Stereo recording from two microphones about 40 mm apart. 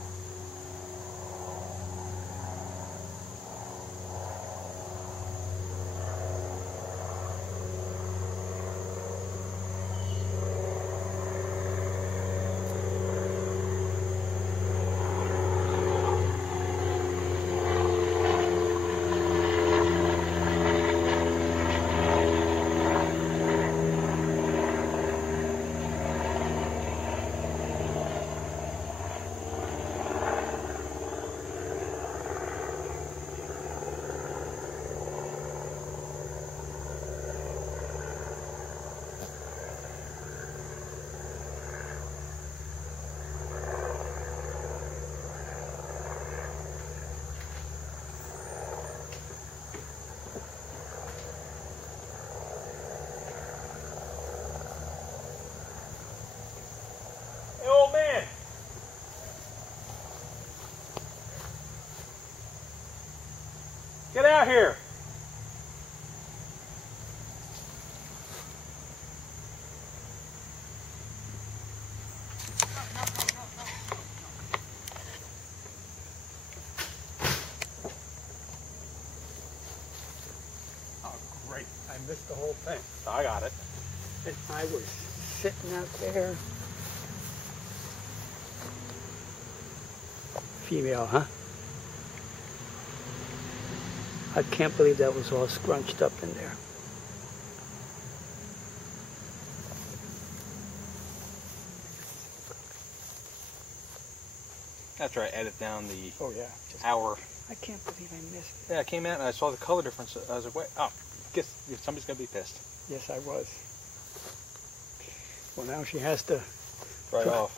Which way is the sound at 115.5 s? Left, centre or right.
Centre.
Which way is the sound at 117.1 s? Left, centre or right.
Centre.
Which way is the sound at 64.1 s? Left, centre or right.
Centre.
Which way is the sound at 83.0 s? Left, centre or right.
Centre.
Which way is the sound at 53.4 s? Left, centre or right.
Centre.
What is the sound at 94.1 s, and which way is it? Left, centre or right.
Speech, centre.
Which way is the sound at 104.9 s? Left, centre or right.
Centre.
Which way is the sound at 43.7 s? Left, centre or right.
Centre.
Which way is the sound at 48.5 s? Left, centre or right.
Centre.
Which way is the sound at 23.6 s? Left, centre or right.
Centre.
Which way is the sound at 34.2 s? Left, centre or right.
Centre.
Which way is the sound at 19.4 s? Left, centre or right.
Right.